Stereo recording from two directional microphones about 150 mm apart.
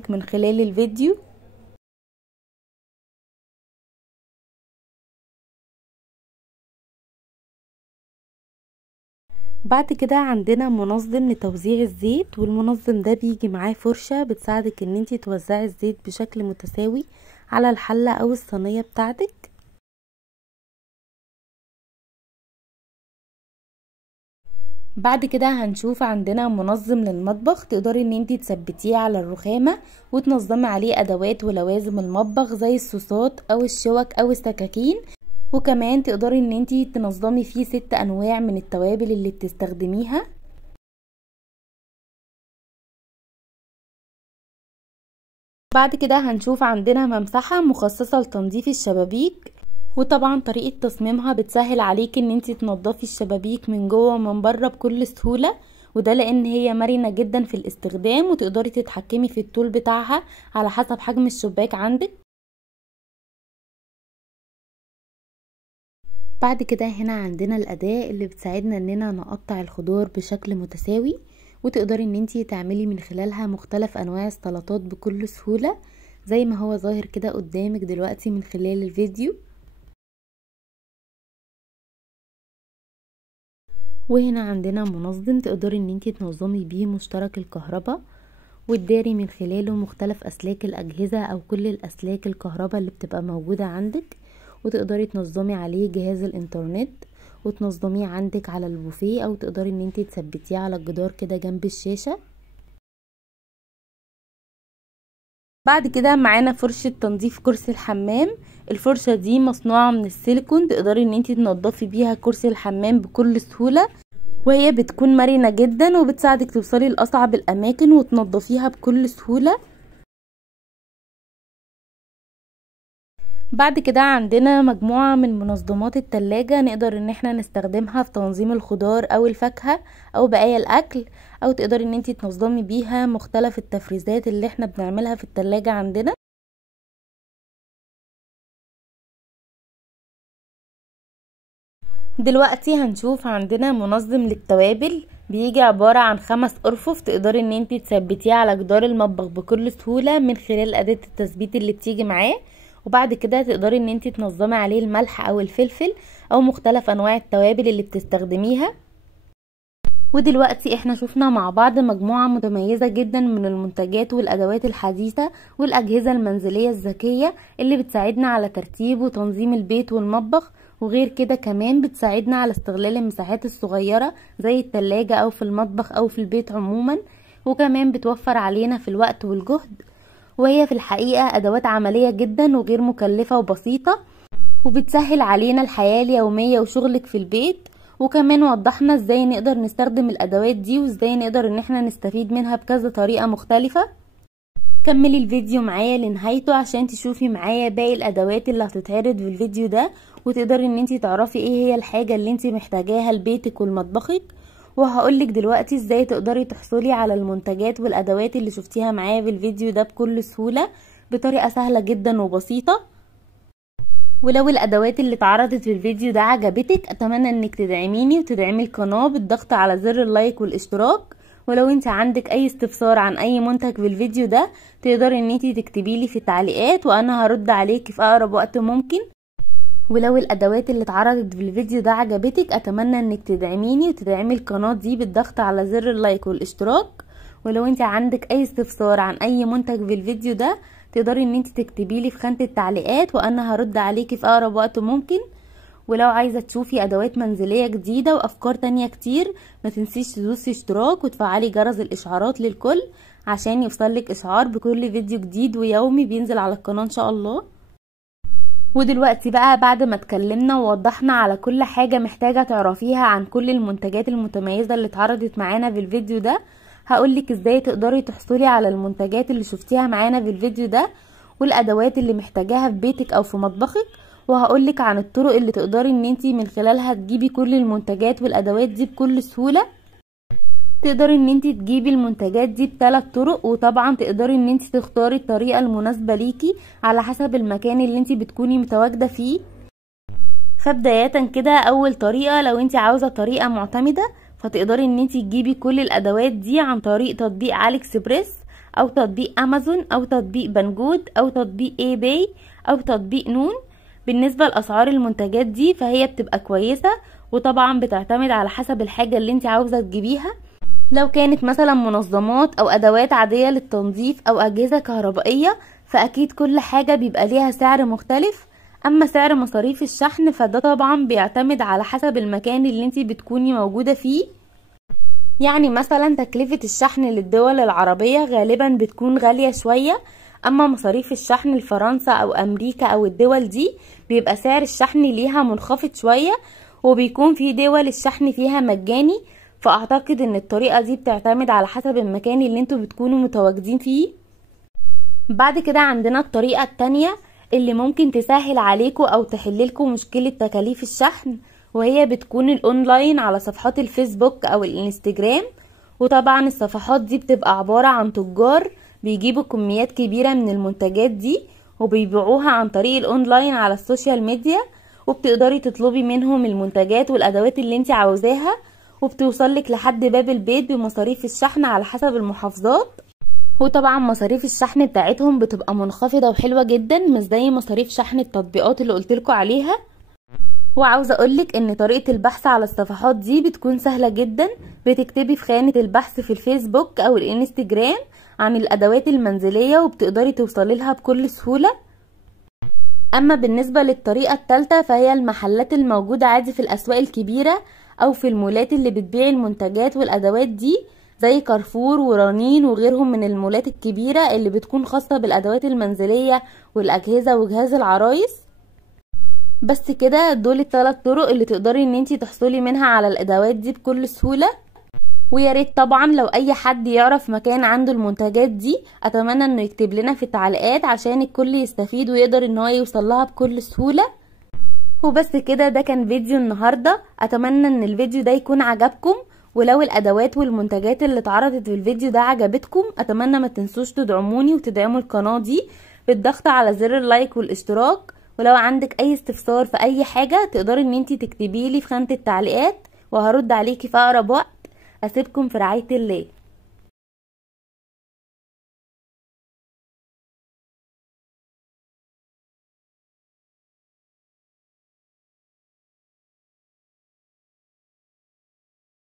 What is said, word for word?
من خلال الفيديو. بعد كده عندنا منظم لتوزيع الزيت، والمنظم ده بيجي معاه فرشة بتساعدك ان انتي توزعي الزيت بشكل متساوي على الحلة او الصينية بتاعتك. بعد كده هنشوف عندنا منظم للمطبخ، تقدري ان انتي تثبتيه على الرخامة وتنظمي عليه ادوات ولوازم المطبخ زي الصوصات او الشوك او السكاكين، وكمان تقدري ان انتي تنظمي فيه ست انواع من التوابل اللي بتستخدميها. بعد كده هنشوف عندنا ممسحة مخصصة لتنظيف الشبابيك، وطبعا طريقة تصميمها بتسهل عليك ان انتي تنظفي الشبابيك من جوه ومن بره بكل سهولة، وده لان هي مرنة جدا في الاستخدام، وتقدري تتحكمي في الطول بتاعها على حسب حجم الشباك عندك. بعد كده هنا عندنا الأداة اللي بتساعدنا اننا نقطع الخضار بشكل متساوي، وتقدري ان انتي تعملي من خلالها مختلف انواع السلطات بكل سهولة زي ما هو ظاهر كده قدامك دلوقتي من خلال الفيديو. وهنا عندنا منظم تقدري ان انتي تنظمي بيه مشترك الكهرباء، وتداري من خلاله مختلف اسلاك الاجهزة او كل الاسلاك الكهرباء اللي بتبقى موجودة عندك، وتقدري تنظمي عليه جهاز الانترنت وتنظميه عندك على البوفيه، او تقدري ان انتي تثبتيه على الجدار كده جنب الشاشة. بعد كده معانا فرشة تنظيف كرسي الحمام. الفرشة دي مصنوعة من السيليكون، تقدري ان انتي تنظفي بيها كرسي الحمام بكل سهولة، وهي بتكون مرنة جدا وبتساعدك توصلي لأصعب الاماكن وتنظفيها بكل سهولة. بعد كده عندنا مجموعة من منظمات التلاجة، نقدر ان احنا نستخدمها في تنظيم الخضار او الفاكهة او بقايا الاكل، او تقدري ان انتي تنظمي بيها مختلف التفريزات اللي احنا بنعملها في التلاجة عندنا. دلوقتي هنشوف عندنا منظم للتوابل، بيجي عبارة عن خمس ارفف، تقدري ان انتي تثبتيه على جدار المطبخ بكل سهولة من خلال اداة التثبيت اللي بتيجي معاه، وبعد كده تقدري ان انتي تنظمي عليه الملح او الفلفل او مختلف انواع التوابل اللي بتستخدميها. ودلوقتي احنا شفنا مع بعض مجموعة متميزة جدا من المنتجات والادوات الحديثة والاجهزة المنزلية الذكية اللي بتساعدنا على ترتيب وتنظيم البيت والمطبخ، وغير كده كمان بتساعدنا على استغلال المساحات الصغيرة زي التلاجة او في المطبخ او في البيت عموما، وكمان بتوفر علينا في الوقت والجهد، وهي في الحقيقة ادوات عملية جدا وغير مكلفة وبسيطة، وبتسهل علينا الحياة اليومية وشغلك في البيت. وكمان وضحنا ازاي نقدر نستخدم الادوات دي وازاي نقدر ان احنا نستفيد منها بكذا طريقة مختلفة. كملي الفيديو معايا لنهايته عشان تشوفي معايا باقي الادوات اللي هتتعرض في الفيديو ده، وتقدري ان انتي تعرفي ايه هي الحاجة اللي انتي محتاجاها لبيتك ولمطبخك. وهقولك دلوقتي ازاي تقدري تحصلي على المنتجات والادوات اللي شفتيها معايا في الفيديو ده بكل سهولة بطريقة سهلة جدا وبسيطة. ولو الادوات اللي اتعرضت في الفيديو ده عجبتك، اتمنى انك تدعميني وتدعمي القناة بالضغط على زر اللايك والاشتراك. ولو انت عندك اي استفسار عن اي منتج في الفيديو ده، تقدري ان انت تكتبيلي في التعليقات وانا هرد عليكي في اقرب وقت ممكن. ولو الادوات اللي اتعرضت في الفيديو ده عجبتك، اتمنى انك تدعميني وتدعمي القناة دي بالضغط على زر اللايك والاشتراك. ولو انت عندك اي استفسار عن اي منتج في الفيديو ده تقدري ان انت تكتبي لي في خانة التعليقات وانا هرد عليكي في اقرب وقت ممكن. ولو عايزة تشوفي ادوات منزلية جديدة وافكار تانية كتير ما تنسيش تدوسي اشتراك وتفعلي جرس الاشعارات للكل عشان يوصلك اشعار بكل فيديو جديد ويومي بينزل على القناة ان شاء الله. ودلوقتي بقى بعد ما اتكلمنا ووضحنا على كل حاجة محتاجة تعرفيها عن كل المنتجات المتميزة اللي اتعرضت معانا في الفيديو ده، هقولك ازاي تقدري تحصلي على المنتجات اللي شفتيها معانا في الفيديو ده والادوات اللي محتاجاها في بيتك او في مطبخك، وهقولك عن الطرق اللي تقدري ان انتي من خلالها تجيبي كل المنتجات والادوات دي بكل سهولة. تقدري ان انتي تجيبي المنتجات دي بثلاث طرق، وطبعا تقدري ان انتي تختاري الطريقة المناسبة ليكي على حسب المكان اللي انتي بتكوني متواجدة فيه. فبداية كده اول طريقة، لو انتي عاوزة طريقة معتمدة فتقدري ان انتي تجيبي كل الادوات دي عن طريق تطبيق علي اكسبريس او تطبيق امازون او تطبيق بنجود او تطبيق اي باي او تطبيق نون. بالنسبة لاسعار المنتجات دي فهي بتبقى كويسة، وطبعا بتعتمد على حسب الحاجة اللي انتي عاوزة تجيبيها. لو كانت مثلا منظمات او ادوات عادية للتنظيف او اجهزة كهربائية فاكيد كل حاجة بيبقى ليها سعر مختلف. اما سعر مصاريف الشحن فده طبعا بيعتمد على حسب المكان اللي انتي بتكوني موجودة فيه. يعني مثلا تكلفة الشحن للدول العربية غالبا بتكون غالية شوية، اما مصاريف الشحن لفرنسا او امريكا او الدول دي بيبقى سعر الشحن ليها منخفض شوية، وبيكون في دول الشحن فيها مجاني. فاعتقد ان الطريقة دي بتعتمد على حسب المكان اللي انتوا بتكونوا متواجدين فيه. بعد كده عندنا الطريقة التانية اللي ممكن تسهل عليكم او تحللكم مشكلة تكاليف الشحن، وهي بتكون الاونلاين على صفحات الفيسبوك او الانستجرام. وطبعا الصفحات دي بتبقى عبارة عن تجار بيجيبوا كميات كبيرة من المنتجات دي وبيبيعوها عن طريق الاونلاين على السوشيال ميديا، وبتقدري تطلبي منهم المنتجات والادوات اللي انت عاوزاها وبتوصلك لحد باب البيت بمصاريف الشحن على حسب المحافظات. وطبعا مصاريف الشحن بتاعتهم بتبقى منخفضة وحلوة جدا، مش زي مصاريف شحن التطبيقات اللي قلتلكوا عليها. وعاوزة اقولك ان طريقة البحث على الصفحات دي بتكون سهلة جدا. بتكتبي في خانة البحث في الفيسبوك او الانستجرام عن الادوات المنزلية وبتقدري توصلي لها بكل سهولة. اما بالنسبة للطريقة الثالثة فهي المحلات الموجودة عادي في الاسواق الكبيرة او في المولات اللي بتبيع المنتجات والادوات دي زي كارفور ورنين وغيرهم من المولات الكبيرة اللي بتكون خاصة بالادوات المنزلية والاجهزة وجهاز العرايس. بس كده دول الثلاث طرق اللي تقدري ان انتي تحصلي منها على الادوات دي بكل سهولة. وياريت طبعا لو اي حد يعرف مكان عنده المنتجات دي اتمنى انه يكتب لنا في التعليقات عشان الكل يستفيد ويقدر ان هو يوصل لها بكل سهولة. وبس كده ده كان فيديو النهاردة. اتمنى ان الفيديو ده يكون عجبكم، ولو الادوات والمنتجات اللي اتعرضت في الفيديو ده عجبتكم اتمنى ما تنسوش تدعموني وتدعموا القناة دي بالضغط على زر اللايك والاشتراك. ولو عندك اي استفسار في اي حاجة تقدري ان انتي تكتبي لي في خانة التعليقات وهرد عليكي في اقرب وقت. اسيبكم في رعاية الله.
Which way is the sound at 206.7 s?
15° right (ahead or behind).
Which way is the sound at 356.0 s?
15° right (ahead or behind).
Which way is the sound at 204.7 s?
20° right (ahead or behind).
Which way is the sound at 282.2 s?
15° right (ahead or behind).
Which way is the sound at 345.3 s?
15° right (ahead or behind).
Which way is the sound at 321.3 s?
15° right (ahead or behind).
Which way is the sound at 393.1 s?
25° right (ahead or behind).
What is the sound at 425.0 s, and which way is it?
A woman's voice, 15° right (ahead or behind).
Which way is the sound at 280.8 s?
15° right (ahead or behind).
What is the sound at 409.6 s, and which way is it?
A woman's voice, 25° right (ahead or behind).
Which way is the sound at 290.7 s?
15° right (ahead or behind).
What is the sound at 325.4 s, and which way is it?
A woman's voice, 25° right (ahead or behind).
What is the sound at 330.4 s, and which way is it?
A woman's voice, 15° right (ahead or behind).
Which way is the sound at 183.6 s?
20° right (ahead or behind).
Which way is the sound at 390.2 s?
20° right (ahead or behind).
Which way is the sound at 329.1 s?
20° right (ahead or behind).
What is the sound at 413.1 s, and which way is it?
A woman's voice, 25° right (ahead or behind).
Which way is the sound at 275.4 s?
20° right (ahead or behind).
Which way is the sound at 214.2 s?
20° right (ahead or behind).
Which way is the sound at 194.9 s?
20° right (ahead or behind).